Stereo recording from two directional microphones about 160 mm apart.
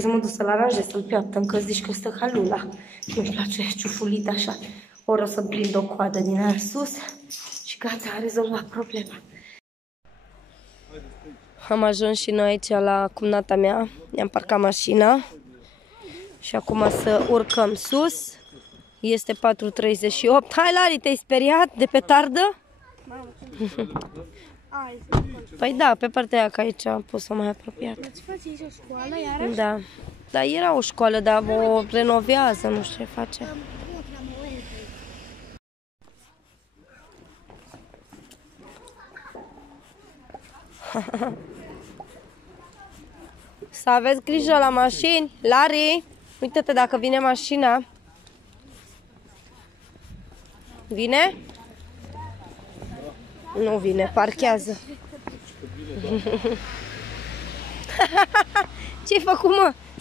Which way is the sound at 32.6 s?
10° left (ahead or behind).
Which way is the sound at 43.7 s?
10° left (ahead or behind).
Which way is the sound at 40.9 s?
10° left (ahead or behind).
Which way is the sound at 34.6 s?
55° right (ahead or behind).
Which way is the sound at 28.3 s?
90° right.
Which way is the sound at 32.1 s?
20° left (ahead or behind).